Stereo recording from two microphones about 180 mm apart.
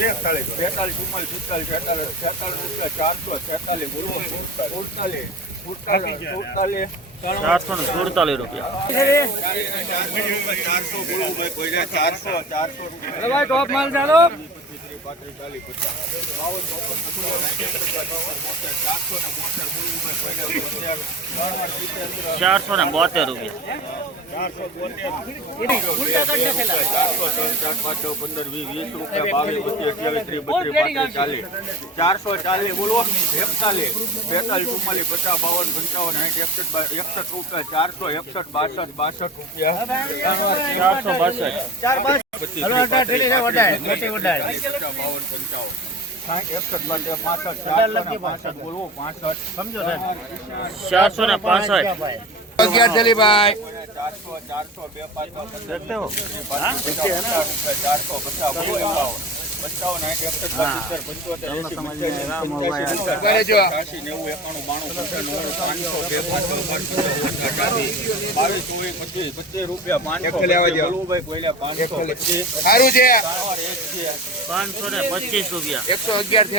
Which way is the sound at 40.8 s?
10° right (ahead or behind).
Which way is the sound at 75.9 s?
30° left (ahead or behind).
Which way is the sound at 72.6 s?
55° left (ahead or behind).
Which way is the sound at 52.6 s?
25° left (ahead or behind).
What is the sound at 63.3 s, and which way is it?
Speech, 60° left (ahead or behind).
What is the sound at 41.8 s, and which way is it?
Speech, 15° left (ahead or behind).